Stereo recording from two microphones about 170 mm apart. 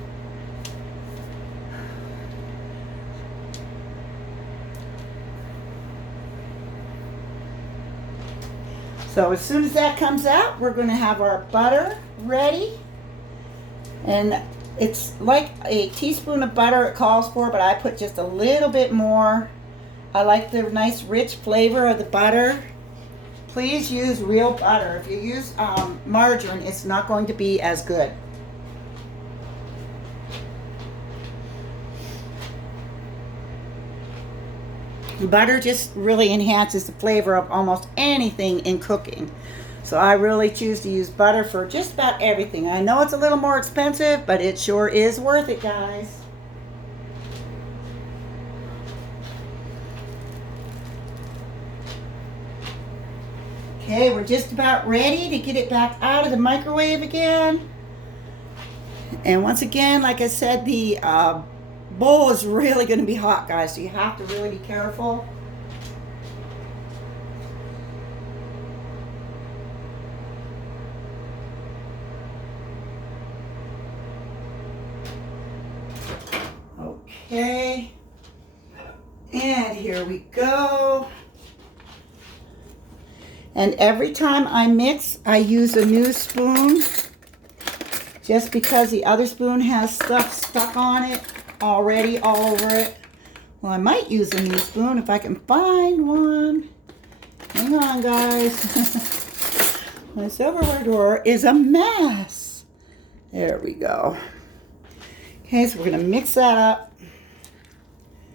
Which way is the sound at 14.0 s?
35° right (ahead or behind).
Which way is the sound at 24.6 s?
55° left (ahead or behind).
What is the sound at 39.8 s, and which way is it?
Speech, 10° right (ahead or behind).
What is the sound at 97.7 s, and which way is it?
Speech, 45° right (ahead or behind).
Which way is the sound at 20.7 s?
35° right (ahead or behind).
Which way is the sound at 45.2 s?
30° right (ahead or behind).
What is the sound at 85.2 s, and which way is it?
Speech, 55° right (ahead or behind).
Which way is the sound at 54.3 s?
55° right (ahead or behind).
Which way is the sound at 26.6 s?
15° left (ahead or behind).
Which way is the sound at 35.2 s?
60° right (ahead or behind).